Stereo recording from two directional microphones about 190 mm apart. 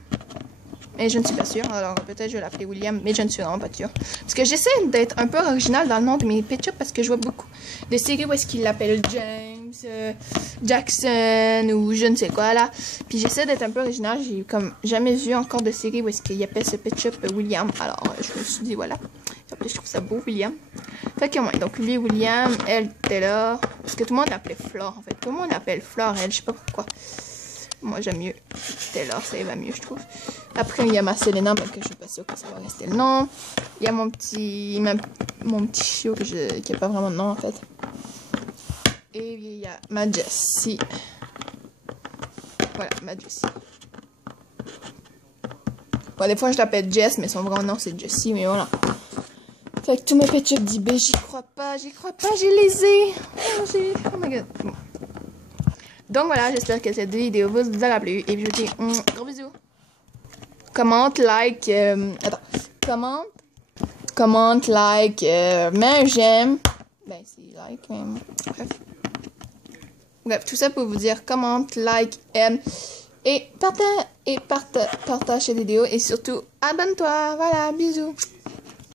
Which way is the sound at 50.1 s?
30° left (ahead or behind).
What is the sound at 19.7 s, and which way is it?
Speech, 10° left (ahead or behind).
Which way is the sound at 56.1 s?
5° left (ahead or behind).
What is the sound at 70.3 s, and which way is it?
Speech, 15° left (ahead or behind).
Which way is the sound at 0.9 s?
Centre (ahead or behind).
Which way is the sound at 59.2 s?
Centre (ahead or behind).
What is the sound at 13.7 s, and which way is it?
A woman's voice, 15° left (ahead or behind).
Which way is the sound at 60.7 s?
5° left (ahead or behind).